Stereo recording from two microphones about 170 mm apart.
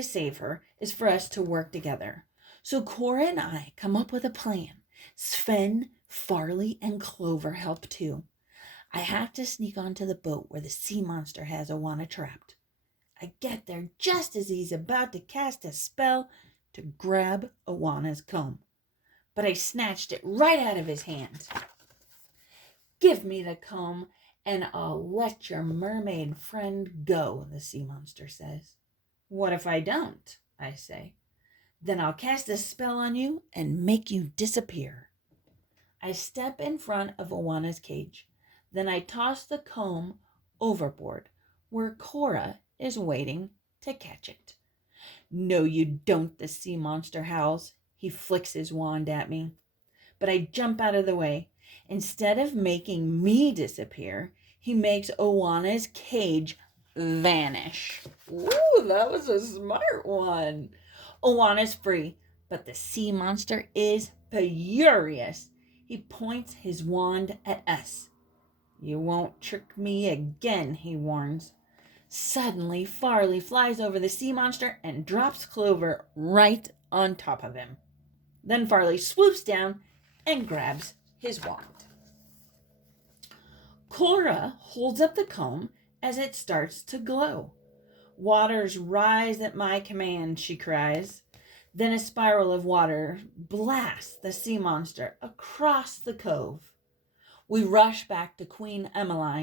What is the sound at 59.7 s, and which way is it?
A woman's voice, 55° right (ahead or behind).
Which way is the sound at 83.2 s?
45° right (ahead or behind).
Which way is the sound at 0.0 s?
45° right (ahead or behind).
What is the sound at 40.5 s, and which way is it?
Speech, 40° right (ahead or behind).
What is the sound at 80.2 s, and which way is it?
Speech, 45° right (ahead or behind).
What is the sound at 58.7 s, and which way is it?
A woman's voice, 60° right (ahead or behind).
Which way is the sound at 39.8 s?
35° right (ahead or behind).